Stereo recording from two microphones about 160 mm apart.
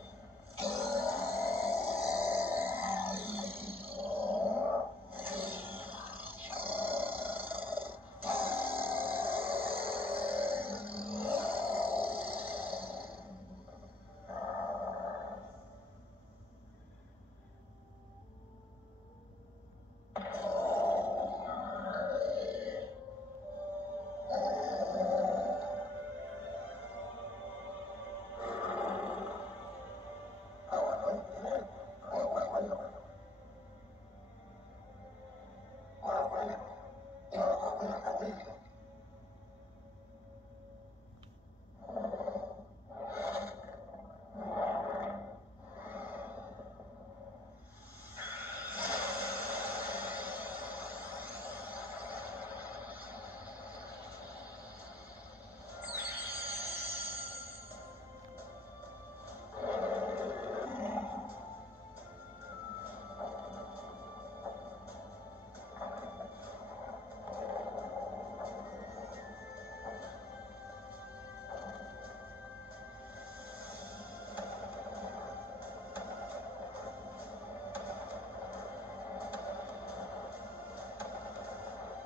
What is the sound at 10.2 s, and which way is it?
Burping, 35° right (ahead or behind).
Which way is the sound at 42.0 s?
10° right (ahead or behind).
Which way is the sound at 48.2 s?
10° right (ahead or behind).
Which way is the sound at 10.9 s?
35° right (ahead or behind).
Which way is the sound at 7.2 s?
10° right (ahead or behind).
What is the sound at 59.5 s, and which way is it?
Roar, 10° right (ahead or behind).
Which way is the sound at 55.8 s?
10° right (ahead or behind).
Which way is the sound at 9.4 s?
35° right (ahead or behind).